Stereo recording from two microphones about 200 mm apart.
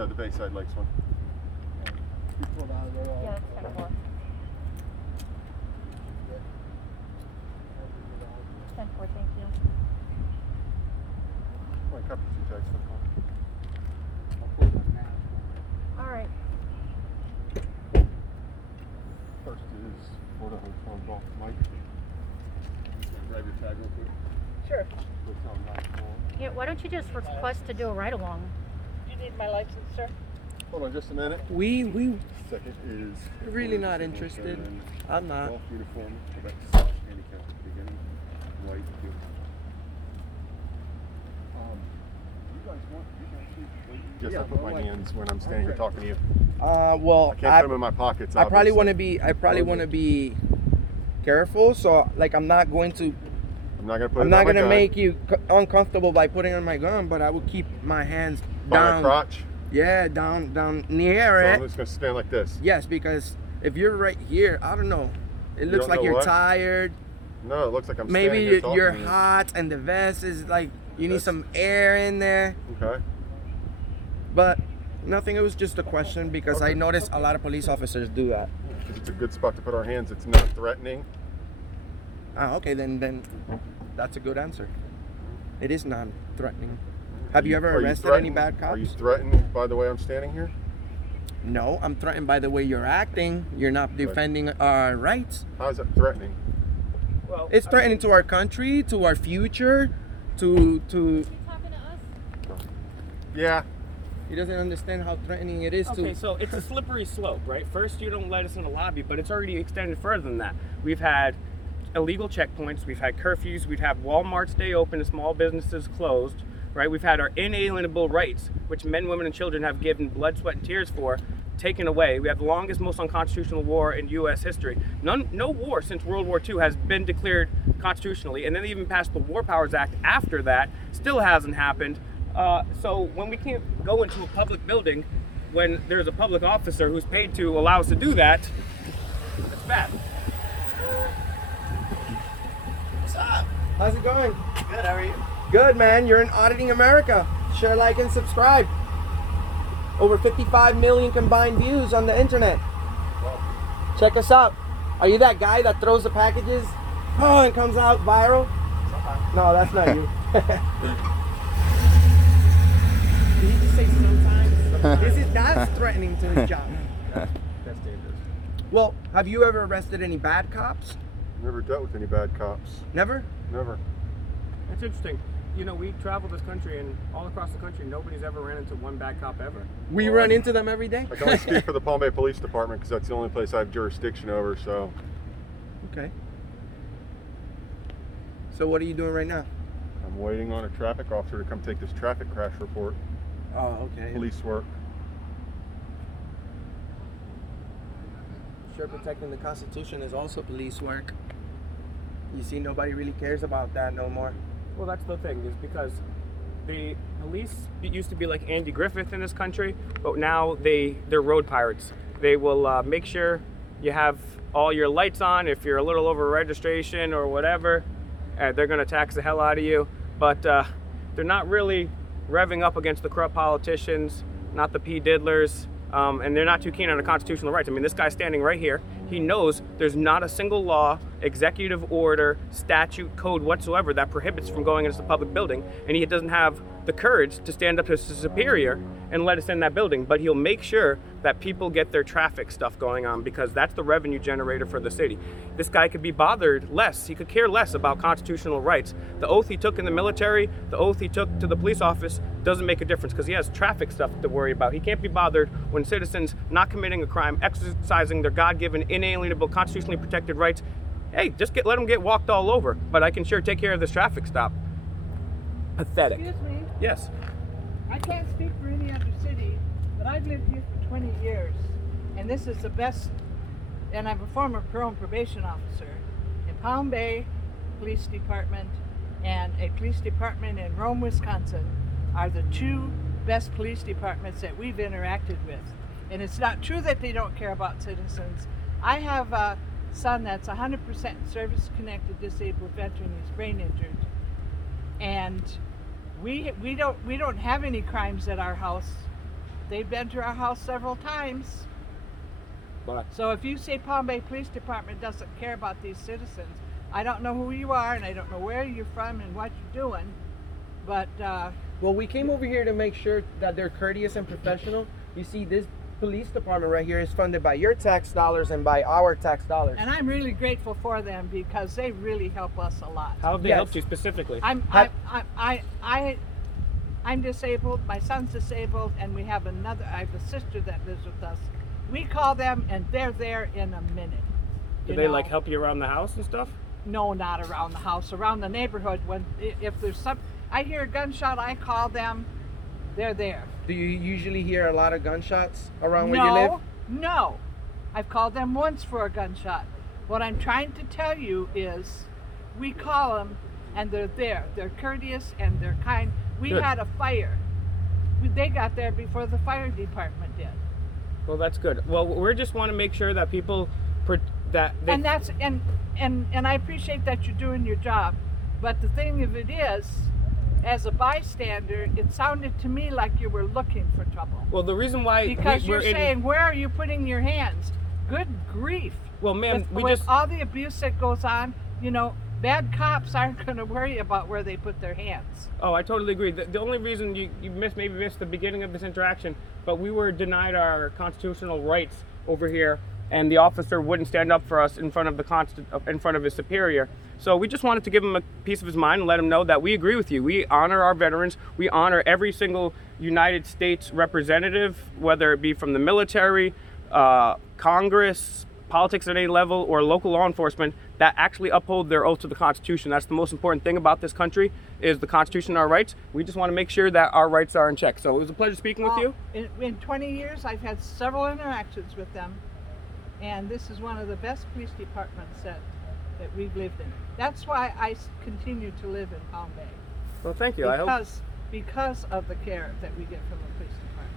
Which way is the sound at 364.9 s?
5° right (ahead or behind).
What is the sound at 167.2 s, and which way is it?
Speech, 10° left (ahead or behind).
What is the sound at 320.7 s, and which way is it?
Speech, 10° right (ahead or behind).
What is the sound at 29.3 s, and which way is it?
Speech, 35° left (ahead or behind).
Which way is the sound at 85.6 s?
60° right (ahead or behind).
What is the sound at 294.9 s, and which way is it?
Speech, 5° right (ahead or behind).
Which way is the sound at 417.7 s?
30° left (ahead or behind).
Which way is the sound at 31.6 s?
50° right (ahead or behind).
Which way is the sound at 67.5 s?
Centre (ahead or behind).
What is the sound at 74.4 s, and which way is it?
Speech, 60° right (ahead or behind).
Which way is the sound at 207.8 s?
40° right (ahead or behind).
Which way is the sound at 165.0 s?
45° right (ahead or behind).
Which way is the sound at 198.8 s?
20° right (ahead or behind).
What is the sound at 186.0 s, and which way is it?
Speech, 55° right (ahead or behind).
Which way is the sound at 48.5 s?
55° right (ahead or behind).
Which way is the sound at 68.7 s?
60° right (ahead or behind).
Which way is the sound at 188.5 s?
60° right (ahead or behind).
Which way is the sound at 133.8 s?
15° left (ahead or behind).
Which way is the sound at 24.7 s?
55° left (ahead or behind).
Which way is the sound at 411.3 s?
5° left (ahead or behind).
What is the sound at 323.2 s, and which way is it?
Speech, 25° left (ahead or behind).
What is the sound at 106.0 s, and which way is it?
Speech, 25° right (ahead or behind).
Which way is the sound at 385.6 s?
25° left (ahead or behind).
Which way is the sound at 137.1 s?
10° left (ahead or behind).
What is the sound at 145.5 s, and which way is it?
Speech, 45° right (ahead or behind).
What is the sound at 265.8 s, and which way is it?
Speech, 20° right (ahead or behind).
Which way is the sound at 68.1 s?
60° right (ahead or behind).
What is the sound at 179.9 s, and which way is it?
Speech, 50° right (ahead or behind).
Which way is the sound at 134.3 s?
55° left (ahead or behind).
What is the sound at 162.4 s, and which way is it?
Vehicle, 55° right (ahead or behind).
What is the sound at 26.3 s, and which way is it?
Speech, 5° left (ahead or behind).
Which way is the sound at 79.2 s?
10° left (ahead or behind).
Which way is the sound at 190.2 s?
5° left (ahead or behind).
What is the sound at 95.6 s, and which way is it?
Speech, 5° left (ahead or behind).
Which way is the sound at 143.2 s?
45° right (ahead or behind).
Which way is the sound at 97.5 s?
55° right (ahead or behind).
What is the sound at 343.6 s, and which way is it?
Speech, 60° left (ahead or behind).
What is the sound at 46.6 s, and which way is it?
Speech, 45° right (ahead or behind).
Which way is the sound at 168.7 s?
60° right (ahead or behind).